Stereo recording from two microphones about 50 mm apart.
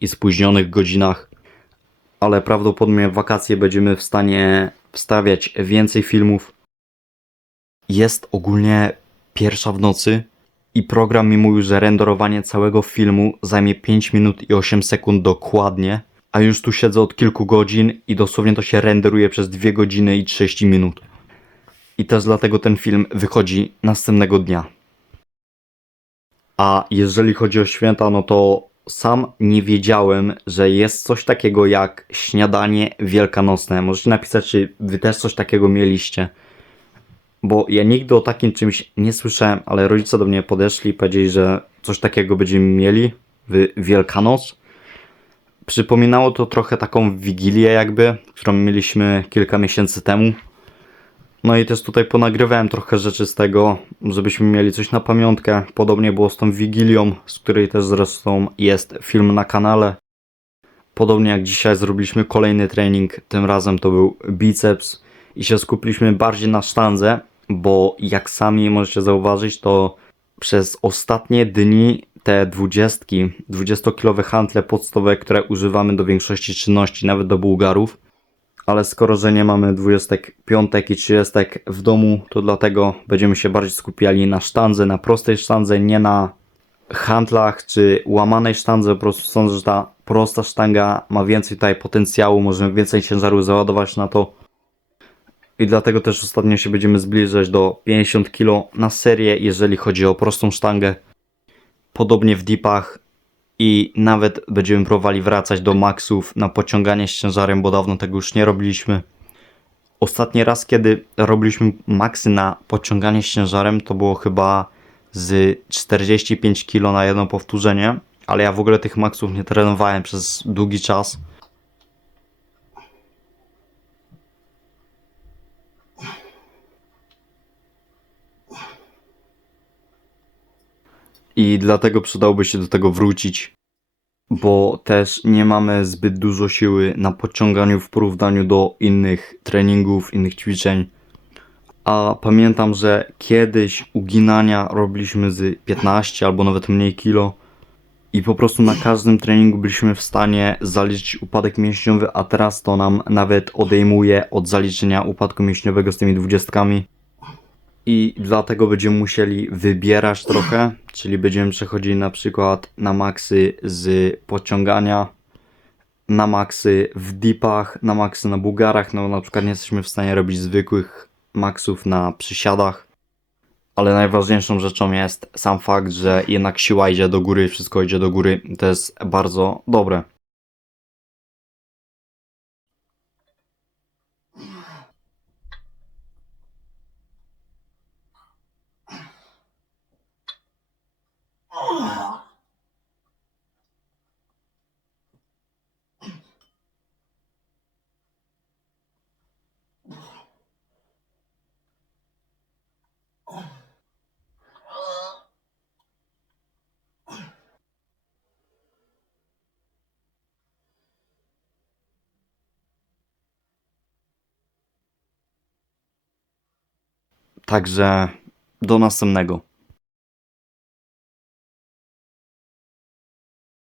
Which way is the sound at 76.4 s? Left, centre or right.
Centre.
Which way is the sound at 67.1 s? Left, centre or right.
Left.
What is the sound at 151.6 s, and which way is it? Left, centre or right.
Speech, left.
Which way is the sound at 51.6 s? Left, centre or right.
Left.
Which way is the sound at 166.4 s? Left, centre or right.
Left.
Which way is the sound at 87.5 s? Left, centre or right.
Left.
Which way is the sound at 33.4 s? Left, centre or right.
Left.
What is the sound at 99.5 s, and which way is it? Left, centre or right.
Speech, left.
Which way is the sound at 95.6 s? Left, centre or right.
Left.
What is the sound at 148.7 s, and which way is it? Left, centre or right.
Speech, left.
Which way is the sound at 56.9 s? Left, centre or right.
Centre.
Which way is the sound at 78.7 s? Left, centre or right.
Left.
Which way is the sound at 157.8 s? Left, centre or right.
Left.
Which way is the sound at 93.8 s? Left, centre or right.
Left.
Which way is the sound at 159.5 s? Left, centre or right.
Left.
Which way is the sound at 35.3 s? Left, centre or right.
Left.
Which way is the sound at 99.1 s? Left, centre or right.
Left.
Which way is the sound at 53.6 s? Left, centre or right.
Left.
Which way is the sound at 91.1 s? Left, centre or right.
Left.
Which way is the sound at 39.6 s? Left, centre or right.
Left.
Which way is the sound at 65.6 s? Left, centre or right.
Left.